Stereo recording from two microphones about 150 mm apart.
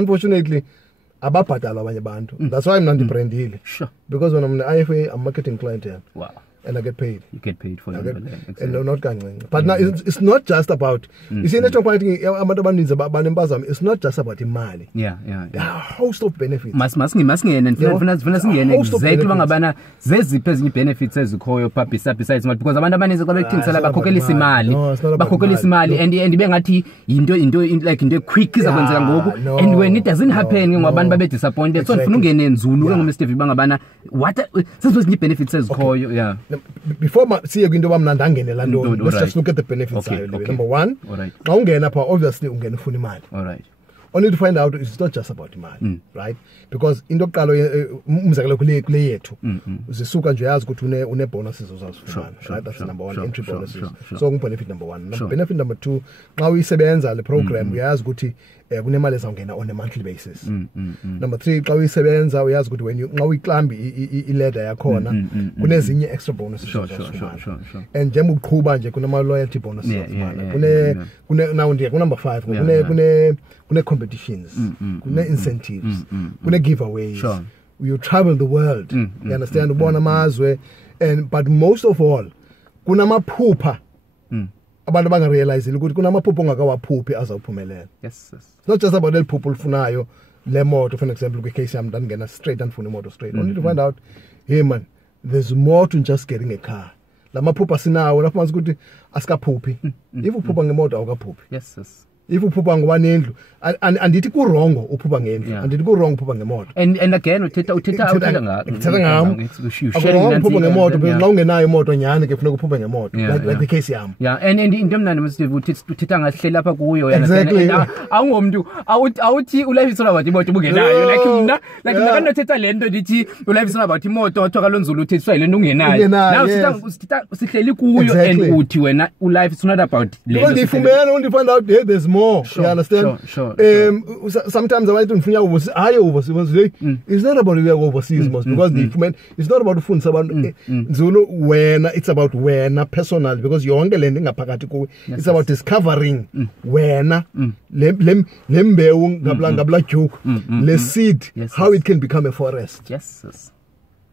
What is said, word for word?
Unfortunately, ababhadala abanye bantu. Mm. That's why I'm not mm. brandile. Sure. Because when I'm in I F A, I'm marketing client here. Wow. And I get paid. You get paid for it. And no, not going. But mm. now it's, it's not just about. Mm. You see, network marketing. It's not just about the money. Yeah, yeah. There are a host of benefits. Mas mas mas and exactly bangabana zeziphi benefits ezikhoyo pha besides money because abantu abaninzi kwabethingisela bakhokhelisa imali. Bakhokhelisa imali and and bengathi into into like into quick izakwenzeka ngoku and when it doesn't happen ngabantu babe disappointed. So ngifuna ungene nzulu ke ngomsteve bangabana what zeziphi benefits ezikhoyo. Yeah. Before ma see into bamnandi angene la nto, let's just look at the benefits. Okay, okay. Number one, xa ungena pha obviously ungena ufuna imali. All right. Only to find out it's not just about imali, mm. right? Because into yokuqala umzekelo kule kule yethu usisuka nje yazi ukuthi une une bonuses ozazifumana, right? That's sure, number one, sure, entry sure, bonuses. Sure, sure. So benefit number one. Sure. Benefit number two, xa uyisebenza le program uyazi ukuthi kunemali ezawungena on a monthly basis. Mm, mm, mm. Number three, xa uyisebenza uyazi ukuthi when you xa uyiclimb I ladder yakhona kunezinye extra bonuses. Sure, sure, sure, sure, sure. And njengoba uqhubha nje kunama loyalty bonuses ozifumana. Kune kune now ndiye ku number five kune kune kune competitions, mm, mm, kune incentives, mm, mm, kune giveaways. Sure. You travel the world. Mm, mm, you understand? Mm, mm, amazwe, and but most of all, kuna maphupha. Mm. Abantu banga realize ukuthi kuna maphupho ngakawaphuphi azawuphumelela. Yes, yes. It's not just about the people funayo le moto for example kwi case yam ngena straight and funa moto straight. Mm, Only to mm. find out, hey man, there's more to just getting a car. La maphupha sinawo lapho manje ukuthi asikaphuphi. If uphupha ngemoto awukaphuphi. Yes, yes. If uphupha ngoba nendlu andithi ku wrong uphupha ngendlu andithi ku wrong uphupha ngemoto and and again uthetha uthetha uthetha ngakho uthetha ngam uphupha ngemoto because ungenayo imoto nyane ke kufuneka uphuphe ngemoto like the case yami yeah and and into emnandi masive uthetha ngahle lapha kuyo yana awungomuntu awuthi ulife isona about imoto bungenayo like mina like mina uthetha lento ndithi ulife isona about imoto othoka lonzulu uthethiswa lento ungenayo now sithatha sihleli kuyo and uthi wena ulife is not about lento ndifumene undifind out there's more. Sure, you understand? Sure, sure, um, sure. Sometimes I want to find overseas. I overseas. Mm. It's not about the overseas mm, most mm, because mm, the it's not about the funds about mm, mm. Zulu when it's about when personal because you're only lending a packet. Yes, it's about discovering mm. when mm. lem lem lembeung gabla gabla joke le seed yes, how yes. it can become a forest. Yes. yes.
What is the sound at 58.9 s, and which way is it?
Speech, 20° right (ahead or behind).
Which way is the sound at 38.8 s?
20° left (ahead or behind).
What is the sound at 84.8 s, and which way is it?
A man's voice, 20° right (ahead or behind).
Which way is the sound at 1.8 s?
Centre (ahead or behind).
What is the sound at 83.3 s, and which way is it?
Speech, 15° right (ahead or behind).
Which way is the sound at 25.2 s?
20° left (ahead or behind).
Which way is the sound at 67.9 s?
20° right (ahead or behind).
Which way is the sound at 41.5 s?
15° right (ahead or behind).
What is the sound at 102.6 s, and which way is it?
Speech, 15° right (ahead or behind).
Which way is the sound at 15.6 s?
15° right (ahead or behind).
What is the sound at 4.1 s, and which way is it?
Speech, 10° right (ahead or behind).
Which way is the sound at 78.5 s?
15° right (ahead or behind).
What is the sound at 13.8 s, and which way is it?
Speech, 15° right (ahead or behind).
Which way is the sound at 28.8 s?
5° right (ahead or behind).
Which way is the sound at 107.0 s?
20° left (ahead or behind).